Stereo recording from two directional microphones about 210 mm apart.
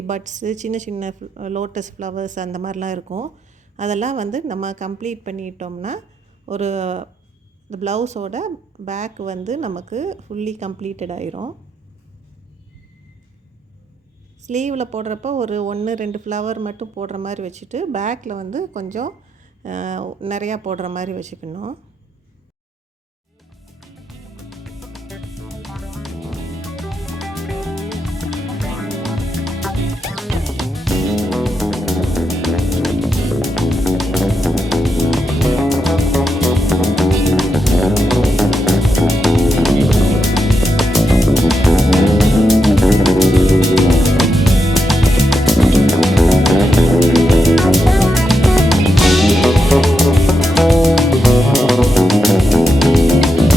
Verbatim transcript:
Buds, சின்ன சின்ன lotus flowers அந்த மாதிரிலாம் இருக்கும். அதெல்லாம் வந்து நம்ம கம்ப்ளீட் பண்ணிட்டோம்னா ஒரு இந்த ப்ளவுஸோட பேக் வந்து நமக்கு ஃபுல்லி கம்ப்ளீட்டட் ஆயிரும். ஸ்லீவில் போடுறப்ப ஒரு ஒன்று ரெண்டு ஃப்ளவர் மட்டும் போடுற மாதிரி வச்சுட்டு பேக்கில் வந்து கொஞ்சம் நிறையா போடுற மாதிரி வச்சுக்கணும்.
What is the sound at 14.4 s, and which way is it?
Speech, 35° right (ahead or behind).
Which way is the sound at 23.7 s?
Centre (ahead or behind).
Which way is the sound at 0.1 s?
35° right (ahead or behind).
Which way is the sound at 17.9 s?
35° right (ahead or behind).